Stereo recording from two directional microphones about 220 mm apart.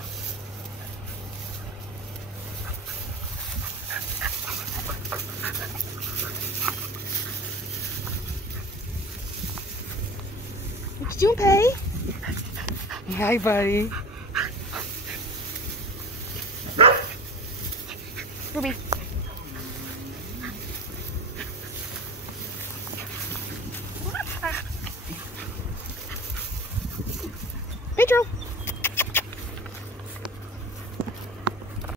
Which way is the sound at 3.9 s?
5° right (ahead or behind).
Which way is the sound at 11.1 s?
15° left (ahead or behind).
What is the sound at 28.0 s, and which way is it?
Dog, 10° left (ahead or behind).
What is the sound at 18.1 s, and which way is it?
Dog, centre (ahead or behind).